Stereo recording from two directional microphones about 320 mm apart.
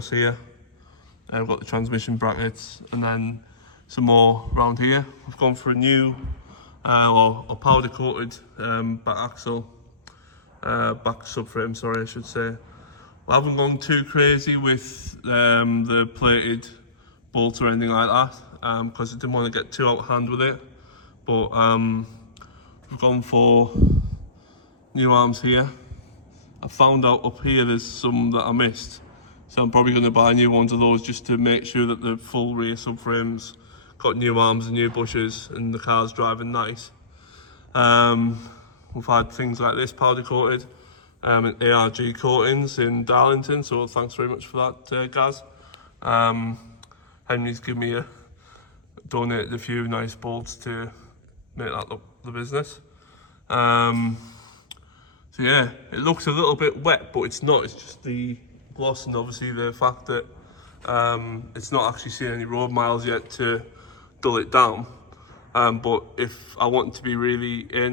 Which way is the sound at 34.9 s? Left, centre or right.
Centre.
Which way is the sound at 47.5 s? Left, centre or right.
Centre.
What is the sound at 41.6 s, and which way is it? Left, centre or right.
Speech, centre.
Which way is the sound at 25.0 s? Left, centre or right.
Centre.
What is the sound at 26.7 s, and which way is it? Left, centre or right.
A man's voice, centre.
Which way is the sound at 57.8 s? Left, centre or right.
Left.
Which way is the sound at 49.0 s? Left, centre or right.
Centre.